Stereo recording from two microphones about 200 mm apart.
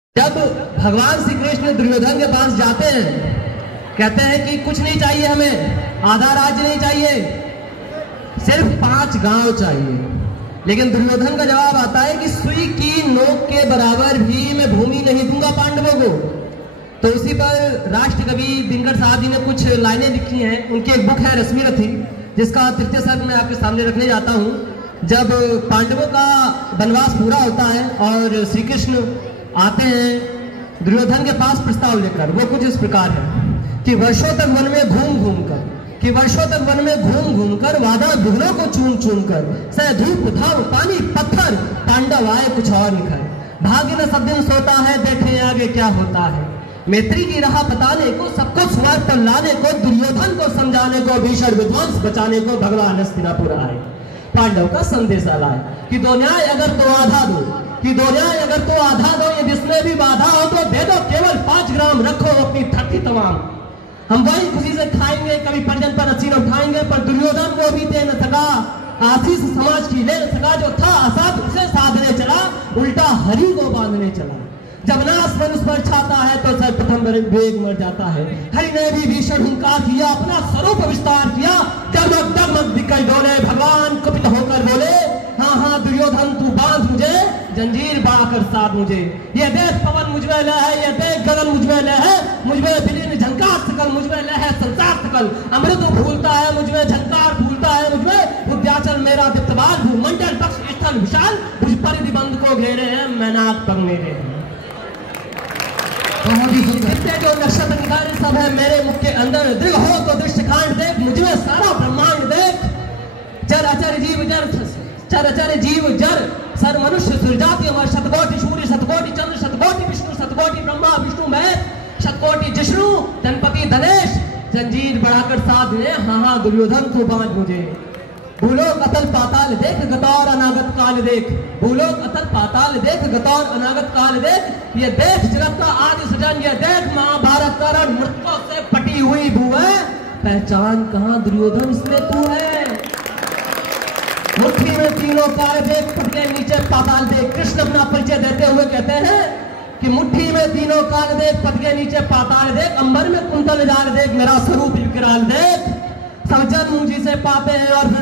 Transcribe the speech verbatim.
जब भगवान श्री कृष्ण दुर्योधन के पास जाते हैं, कहते हैं कि कुछ नहीं चाहिए हमें, आधा राज्य नहीं चाहिए, सिर्फ पांच गांव चाहिए। लेकिन दुर्योधन का जवाब आता है कि सुई की नोक के बराबर भी मैं भूमि नहीं दूंगा पांडवों को। तो उसी पर राष्ट्रकवि दिनकर साहब जी ने कुछ लाइनें लिखी हैं। उनकी एक बुक है रश्मि रथी, जिसका तृतीय सर्ग मैं आपके सामने रखने जाता हूं। जब पांडवों का वनवास पूरा होता है और श्री कृष्ण आते हैं दुर्योधन के पास प्रस्ताव लेकर, वो कुछ इस प्रकार है कि वर्षों तक वन में घूम घूम कर कि वर्षों तक वन में घूम घूम कर वादा दुगनों को चूम चूम कर सह धूप धाव पानी पत्थर पांडव आए कुछ और निखर। भाग्य न सब दिन सोता है, देखे आगे क्या होता है। मैत्री की राह बताने को, सबको स्वार्थ पर लाने को, दुर्योधन को समझाने को, भीषण विध्वंस बचाने को भगवान हस्तिनापुर आए। पांडव का संदेशा लाए कि दो न्याय अगर तो आधा दो, कि दो न्याय अगर तो आधा दो, ये जिसमें भी बाधा हो तो दे दो, केवल पांच ग्राम रखो अपनी थर्टी तमाम। हम वही खुशी से खाएंगे, कभी परिजन पर असीर उठाएंगे, पर दुर्योधन को भी दे न सका, आशीष समाज की ले न सका। जो था असद उसे साधने चला, उल्टा हरि को बांधने चला। जब नाश मनुष्य पर छाता है तो सर्वप्रथम वेग मर जाता है। हरि ने भी भीषण हुंकार किया, अपना स्वरूप विस्तार किया, डगमग डगमग दिखाई डोले, भगवान कुपित होकर बोले, हाँ हाँ दुर्योधन तू बांध मुझे, जंजीर बांधकर साध मुझे। ये देश पवन मुझमें लय है, ये देश गगन मुझमें लय है, मुझमें विलीन झंकार सकल, मुझमें लय है संसार सकल। अमृत फूलता है मुझमें, झंकार फूलता है मुझमें, उद्याचल मेरा दीप्तवार, भूमंडल पक्ष स्थल विशाल, मुझ परिधि बंद को घेरे हैं, मैनाक पग मेरे हैं। जो नक्षत्र निकाले सब है मेरे मुख के अंदर, दृढ़ हो तो दृश्य कांड देख, मुझमें सारा ब्रह्मांड देख। चर अचर जीव जर चर अचर जीव जर सर मनुष्य सुरजाति अमर, शतकोटि सूर्य शतकोटि चंद्र शतकोटि विष्णु शतकोटि ब्रह्मा विष्णु महेश शतकोटि जिष्णु गणपति धनेश, जंजीर बढ़ाकर साध ने, हाँ हाँ दुर्योधन को बांध मुझे। भूलो कतल पाताल देख, गतौर अनागत काल देख, भूलो कतल पाताल देख, गतौर अनागत काल देख। ये देख जगत का आदि सृजन, ये देख महाभारत करण मृतकों से पटी हुई भू है, पहचान कहाँ दुर्योधन इसमें तू है। मुट्ठी में तीनों काल देख, पटके नीचे पाताल देख। कृष्ण अपना परिचय देते हुए कहते हैं कि मुट्ठी में तीनों काल देख, पटके नीचे पाताल देख, अंबर में कुंतल जाल देख, मेरा स्वरूप विकराल देख। सब जन मुझी से पाते हैं और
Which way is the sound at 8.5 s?
45° right (ahead or behind).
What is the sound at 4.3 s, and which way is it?
Speech, 45° left (ahead or behind).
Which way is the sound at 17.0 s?
45° left (ahead or behind).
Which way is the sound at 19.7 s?
45° right (ahead or behind).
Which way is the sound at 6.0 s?
45° right (ahead or behind).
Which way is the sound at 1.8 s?
45° right (ahead or behind).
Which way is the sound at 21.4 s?
45° left (ahead or behind).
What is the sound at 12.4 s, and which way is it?
Speech, 45° left (ahead or behind).